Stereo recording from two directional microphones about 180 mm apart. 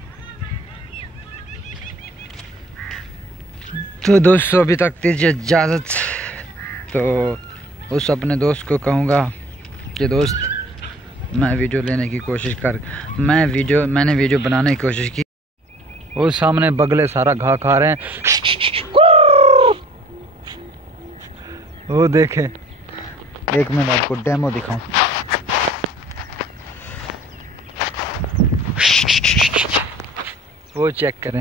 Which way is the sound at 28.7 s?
Centre (ahead or behind).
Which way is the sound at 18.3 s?
30° right (ahead or behind).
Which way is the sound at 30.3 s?
10° right (ahead or behind).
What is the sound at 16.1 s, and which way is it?
A man's voice, 5° right (ahead or behind).